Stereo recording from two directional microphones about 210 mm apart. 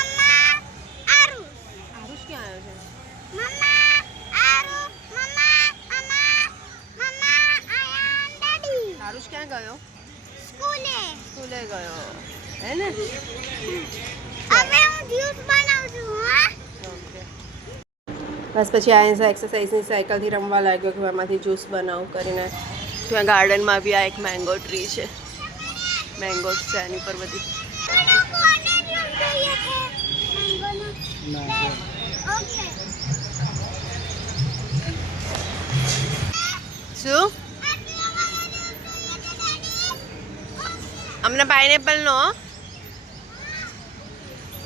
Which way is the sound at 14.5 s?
10° left (ahead or behind).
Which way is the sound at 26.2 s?
Centre (ahead or behind).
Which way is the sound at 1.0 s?
10° left (ahead or behind).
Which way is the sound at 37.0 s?
Centre (ahead or behind).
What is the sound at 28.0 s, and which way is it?
Music, 10° right (ahead or behind).